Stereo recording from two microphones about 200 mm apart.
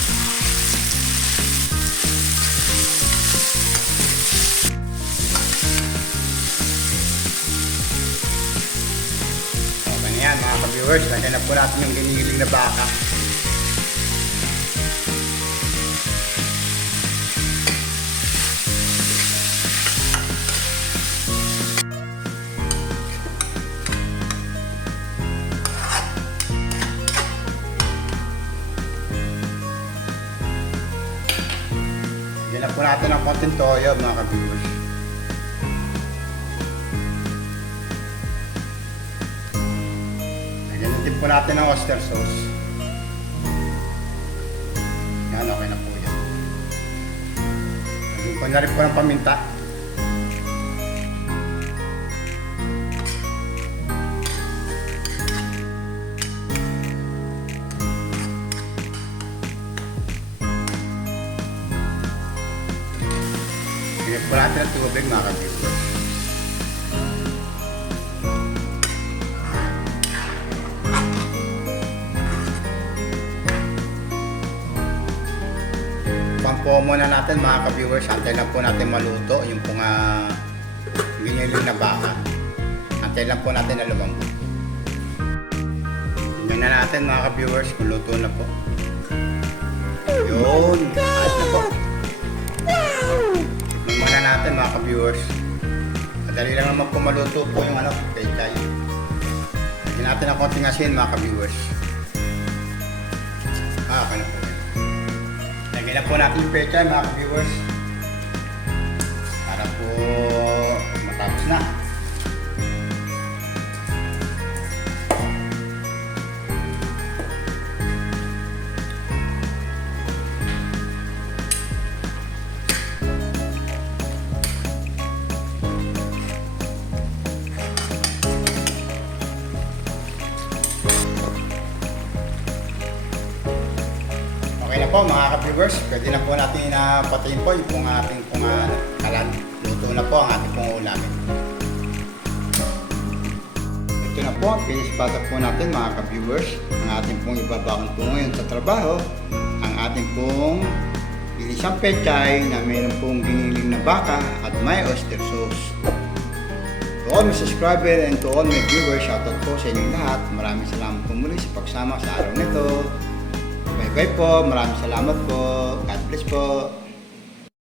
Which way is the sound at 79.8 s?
50° right (ahead or behind).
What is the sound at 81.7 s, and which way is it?
Music, 50° right (ahead or behind).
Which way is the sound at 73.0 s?
Centre (ahead or behind).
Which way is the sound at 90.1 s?
Centre (ahead or behind).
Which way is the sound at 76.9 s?
50° right (ahead or behind).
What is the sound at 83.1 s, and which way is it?
Music, 50° right (ahead or behind).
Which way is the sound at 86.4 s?
55° right (ahead or behind).